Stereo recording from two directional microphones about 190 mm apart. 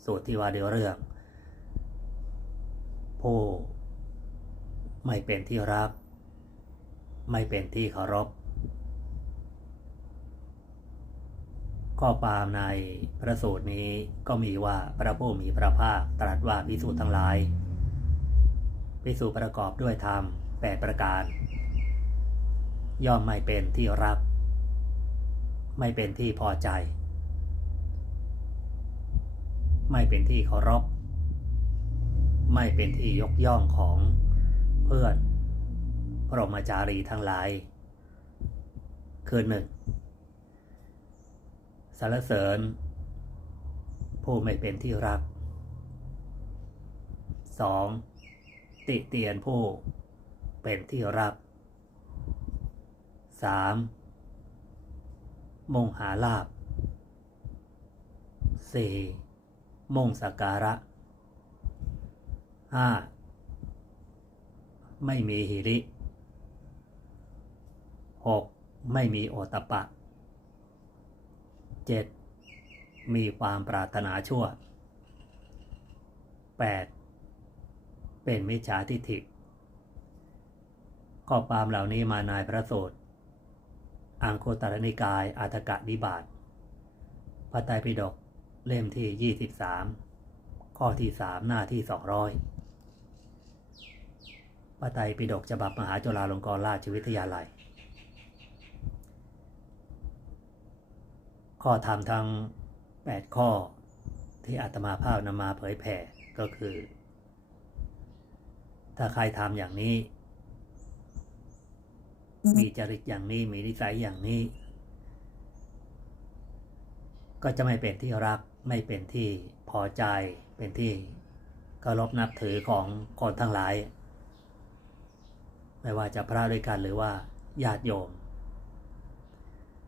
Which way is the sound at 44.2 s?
15° right (ahead or behind).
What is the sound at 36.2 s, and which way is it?
Speech, 15° right (ahead or behind).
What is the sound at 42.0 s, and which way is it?
Speech, 15° right (ahead or behind).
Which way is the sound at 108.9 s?
15° right (ahead or behind).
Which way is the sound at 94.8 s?
15° right (ahead or behind).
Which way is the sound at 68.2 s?
15° right (ahead or behind).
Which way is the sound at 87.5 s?
15° right (ahead or behind).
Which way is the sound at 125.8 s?
15° right (ahead or behind).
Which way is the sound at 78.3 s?
15° right (ahead or behind).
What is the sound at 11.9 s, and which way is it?
Speech, 15° right (ahead or behind).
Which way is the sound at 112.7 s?
15° right (ahead or behind).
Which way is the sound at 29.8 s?
15° right (ahead or behind).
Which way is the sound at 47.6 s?
15° right (ahead or behind).